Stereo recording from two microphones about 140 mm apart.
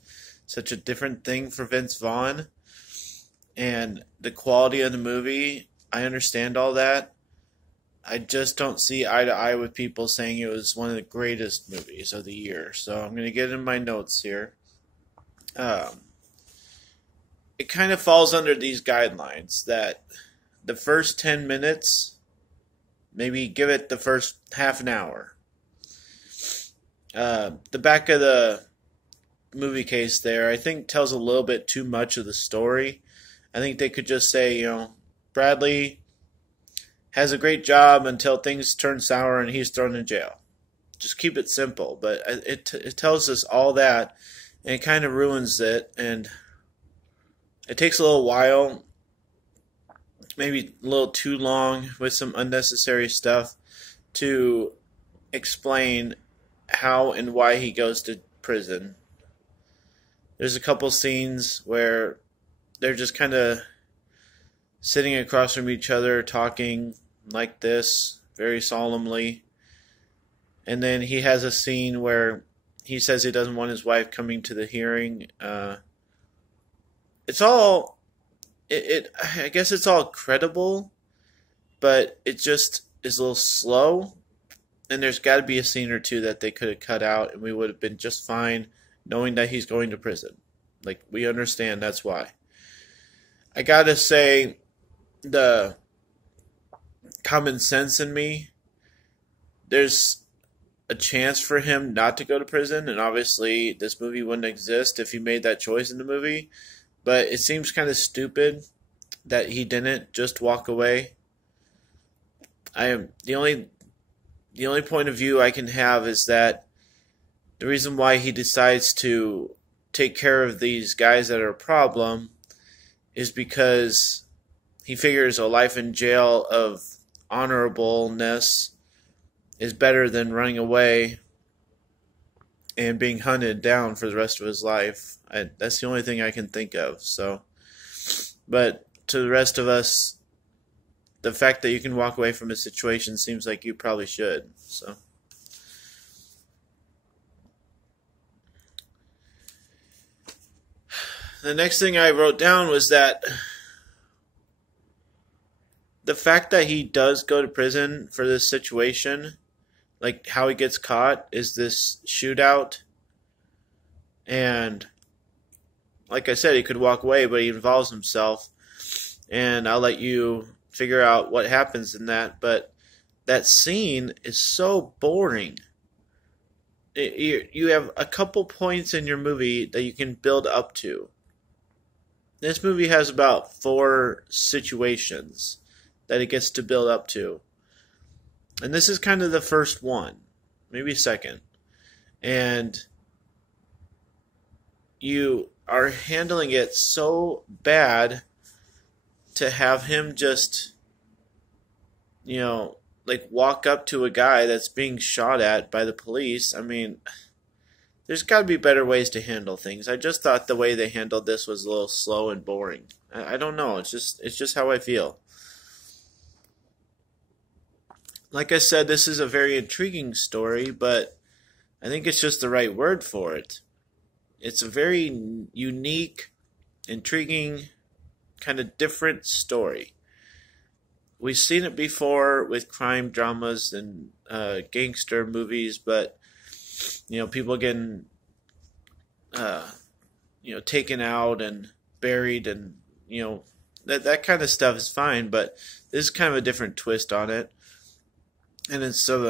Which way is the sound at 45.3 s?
10° left (ahead or behind).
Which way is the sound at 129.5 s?
10° left (ahead or behind).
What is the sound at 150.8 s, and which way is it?
Speech, 5° left (ahead or behind).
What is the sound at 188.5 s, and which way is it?
Speech, 10° left (ahead or behind).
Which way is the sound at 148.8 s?
10° left (ahead or behind).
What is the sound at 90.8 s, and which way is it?
Speech, 10° left (ahead or behind).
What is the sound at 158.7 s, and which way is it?
Speech, 10° left (ahead or behind).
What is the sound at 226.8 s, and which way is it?
Speech, 10° left (ahead or behind).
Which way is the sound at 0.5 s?
10° left (ahead or behind).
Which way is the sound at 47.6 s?
10° left (ahead or behind).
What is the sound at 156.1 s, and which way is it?
Speech, 10° left (ahead or behind).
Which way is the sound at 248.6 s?
5° left (ahead or behind).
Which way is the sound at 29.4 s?
10° left (ahead or behind).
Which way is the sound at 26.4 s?
15° left (ahead or behind).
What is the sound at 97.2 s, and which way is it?
Speech, 10° left (ahead or behind).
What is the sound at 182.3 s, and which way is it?
Speech, 10° left (ahead or behind).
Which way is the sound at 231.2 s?
5° left (ahead or behind).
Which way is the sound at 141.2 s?
10° left (ahead or behind).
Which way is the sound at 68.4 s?
10° left (ahead or behind).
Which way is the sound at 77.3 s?
10° left (ahead or behind).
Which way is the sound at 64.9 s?
10° left (ahead or behind).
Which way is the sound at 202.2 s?
5° left (ahead or behind).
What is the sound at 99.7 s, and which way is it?
Speech, 10° left (ahead or behind).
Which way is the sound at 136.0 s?
10° left (ahead or behind).